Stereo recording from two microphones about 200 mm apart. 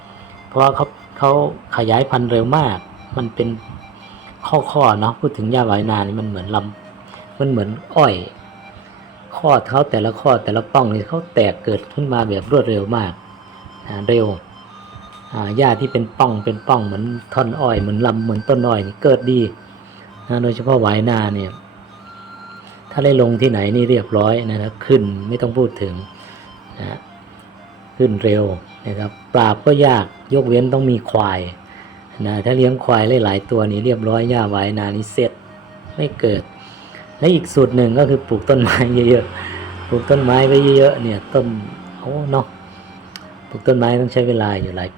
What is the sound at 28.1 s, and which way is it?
A man's voice, 15° right (ahead or behind).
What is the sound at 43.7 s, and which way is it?
Speech, 15° right (ahead or behind).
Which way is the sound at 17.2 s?
15° right (ahead or behind).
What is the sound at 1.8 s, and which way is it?
Speech, 15° right (ahead or behind).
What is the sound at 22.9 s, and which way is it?
Speech, 15° right (ahead or behind).